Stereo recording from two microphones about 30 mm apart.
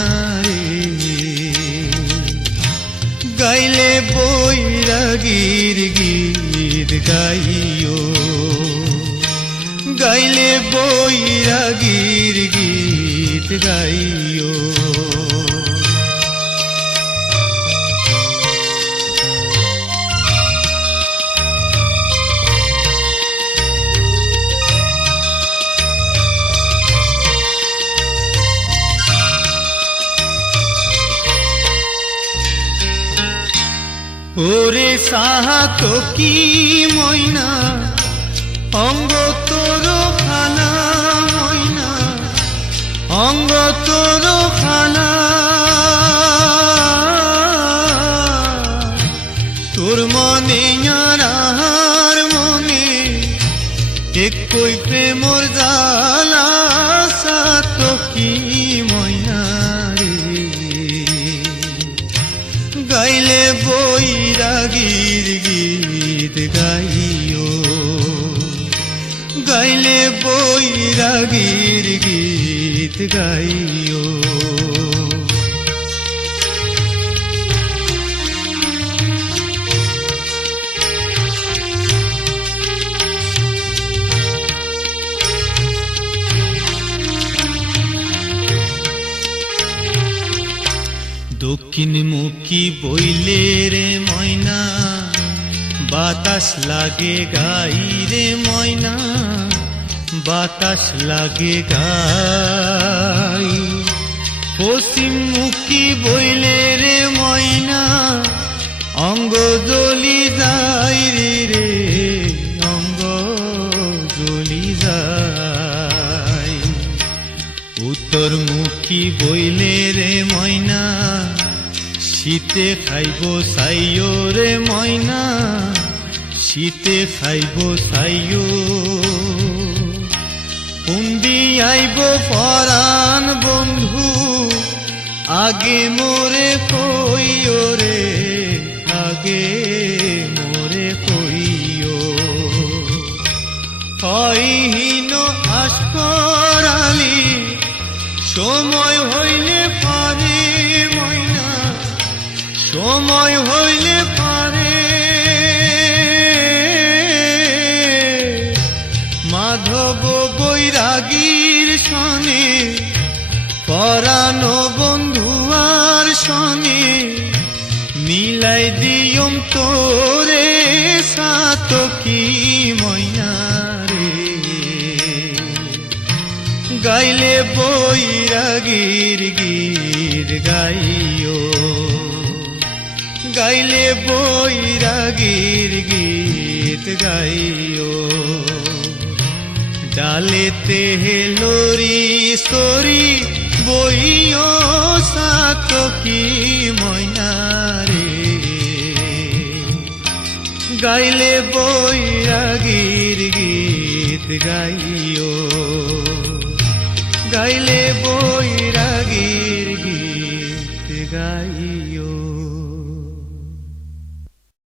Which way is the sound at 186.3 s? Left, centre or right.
Right.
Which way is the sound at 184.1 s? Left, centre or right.
Right.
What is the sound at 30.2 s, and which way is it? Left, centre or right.
Music, right.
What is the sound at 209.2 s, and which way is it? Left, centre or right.
Music, right.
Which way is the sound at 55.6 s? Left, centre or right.
Right.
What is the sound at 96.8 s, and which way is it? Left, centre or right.
Music, right.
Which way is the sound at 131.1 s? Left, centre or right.
Right.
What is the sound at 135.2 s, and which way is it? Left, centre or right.
Music, right.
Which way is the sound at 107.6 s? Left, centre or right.
Right.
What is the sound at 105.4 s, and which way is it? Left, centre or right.
Music, right.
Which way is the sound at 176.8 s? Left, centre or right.
Right.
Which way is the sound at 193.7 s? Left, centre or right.
Right.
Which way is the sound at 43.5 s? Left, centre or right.
Right.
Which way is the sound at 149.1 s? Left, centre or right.
Right.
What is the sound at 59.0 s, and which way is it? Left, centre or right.
Music, right.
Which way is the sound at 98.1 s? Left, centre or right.
Right.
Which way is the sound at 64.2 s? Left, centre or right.
Right.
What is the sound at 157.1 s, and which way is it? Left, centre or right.
Music, right.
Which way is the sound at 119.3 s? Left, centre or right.
Right.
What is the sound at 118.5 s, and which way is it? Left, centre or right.
Music, right.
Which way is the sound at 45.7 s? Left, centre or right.
Right.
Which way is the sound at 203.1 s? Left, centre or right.
Right.